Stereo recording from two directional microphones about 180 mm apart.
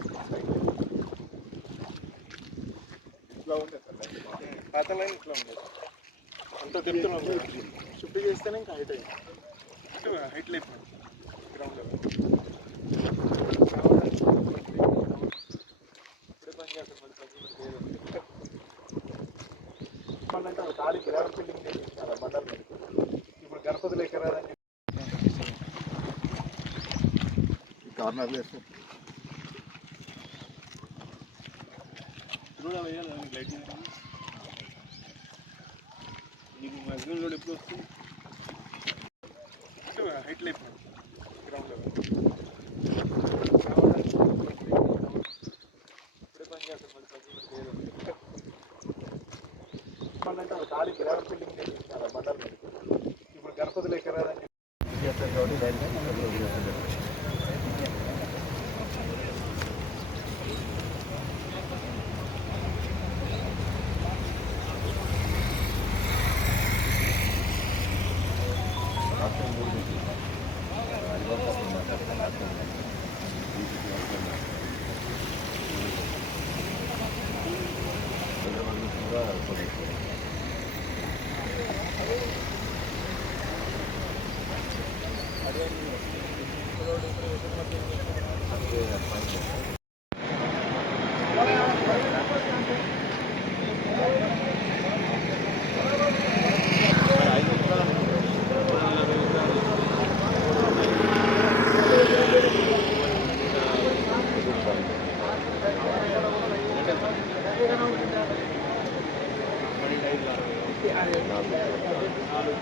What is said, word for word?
ఇట్లా ఉండేది సార్ పాత లైన్ ఇట్లా ఉండేది అంత డెప్త్లో ఉండేది షిఫ్ట్ చేస్తేనే ఇంకా హైట్ అయింది అంటే హైట్ లేకపోయింది గ్రౌండ్ ఇప్పుడు పని చేస్తాం మళ్ళీ అంటే ఖాళీ గ్రావెల్ ఫిల్లింగ్ చేసినారు బండలు ఇప్పుడు గణపతులు ఎక్కరాదని కార్నర్లు వేస్తారు కూడా వేయాలి లైటింగ్ నీకు మ్యాక్సిమం రోడ్ ఎప్పుడు వస్తుంది అంటే హైట్ లేకపోయింది గ్రౌండ్ ఇప్పుడే పని చేస్తాం మళ్ళీ అంటే ఖాళీ గ్రావెల్ ఫిల్లింగ్ చేసినారు బండలు ఇప్పుడు గణపతులు ఎక్కరాదని చేస్తారు కాబట్టి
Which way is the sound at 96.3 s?
60° left (ahead or behind).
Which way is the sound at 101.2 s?
5° left (ahead or behind).